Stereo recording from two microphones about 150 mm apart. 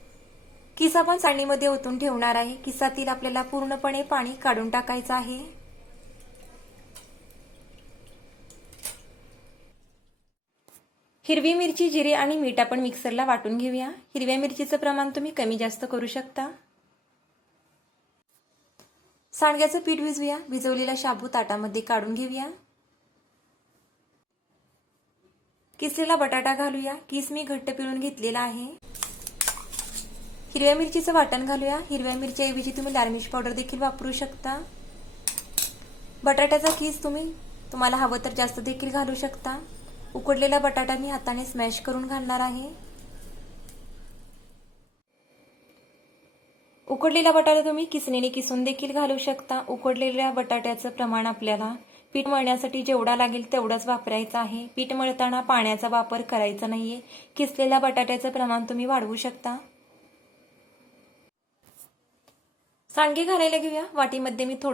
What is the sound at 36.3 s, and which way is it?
A woman's voice, 20° left (ahead or behind).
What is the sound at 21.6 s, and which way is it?
A woman's voice, 20° left (ahead or behind).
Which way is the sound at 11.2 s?
5° left (ahead or behind).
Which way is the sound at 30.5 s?
15° left (ahead or behind).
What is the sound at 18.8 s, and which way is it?
Music, 20° left (ahead or behind).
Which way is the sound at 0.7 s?
15° left (ahead or behind).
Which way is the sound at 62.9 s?
5° left (ahead or behind).